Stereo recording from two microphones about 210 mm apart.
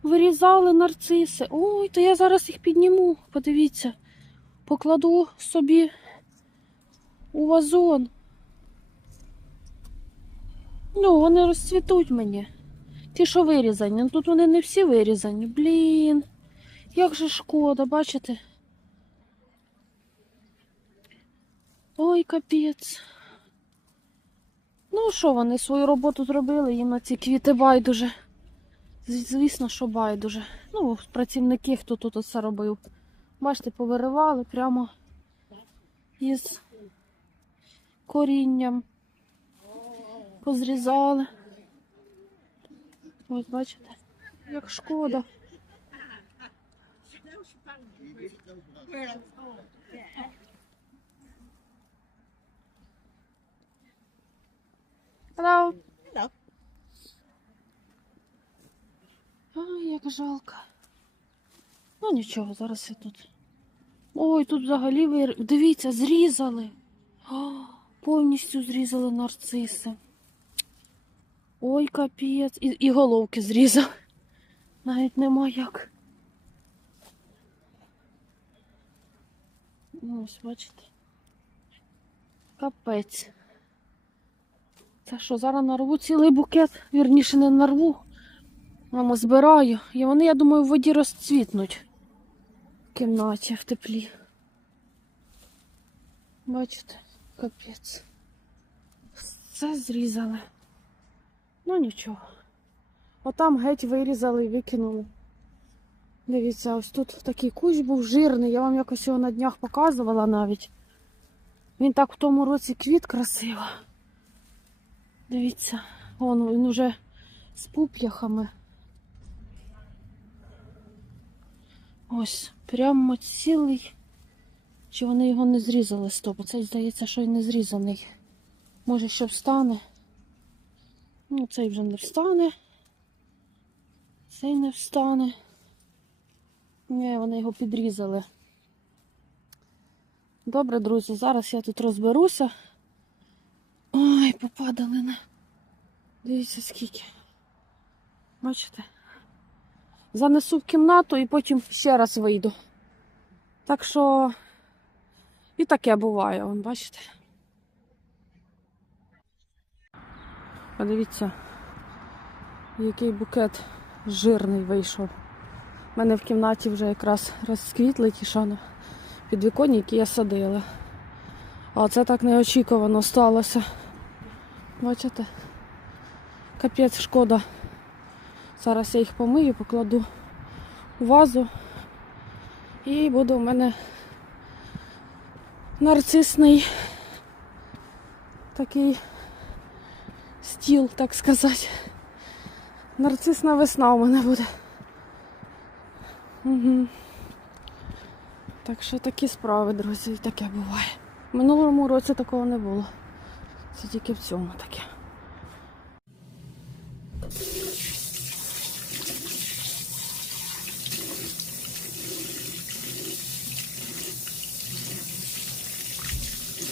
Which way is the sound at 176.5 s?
30° left (ahead or behind).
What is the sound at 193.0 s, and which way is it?
A woman's voice, 15° left (ahead or behind).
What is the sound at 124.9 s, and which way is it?
Speech, 30° right (ahead or behind).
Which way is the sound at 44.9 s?
15° right (ahead or behind).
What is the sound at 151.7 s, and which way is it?
A woman's voice, 15° right (ahead or behind).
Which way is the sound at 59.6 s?
20° right (ahead or behind).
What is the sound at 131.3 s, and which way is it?
Speech, 30° right (ahead or behind).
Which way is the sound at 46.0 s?
50° left (ahead or behind).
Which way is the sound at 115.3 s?
10° right (ahead or behind).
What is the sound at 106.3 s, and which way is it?
Speech, 15° right (ahead or behind).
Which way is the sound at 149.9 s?
10° right (ahead or behind).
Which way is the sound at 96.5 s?
15° right (ahead or behind).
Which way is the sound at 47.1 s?
60° left (ahead or behind).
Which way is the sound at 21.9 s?
Centre (ahead or behind).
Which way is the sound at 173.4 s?
25° left (ahead or behind).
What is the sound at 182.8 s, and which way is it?
Speech, 30° left (ahead or behind).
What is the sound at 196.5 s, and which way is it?
Speech, 25° left (ahead or behind).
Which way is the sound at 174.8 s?
20° left (ahead or behind).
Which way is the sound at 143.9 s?
45° right (ahead or behind).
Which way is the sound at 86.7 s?
5° right (ahead or behind).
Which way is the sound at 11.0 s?
Centre (ahead or behind).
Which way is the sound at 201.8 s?
10° left (ahead or behind).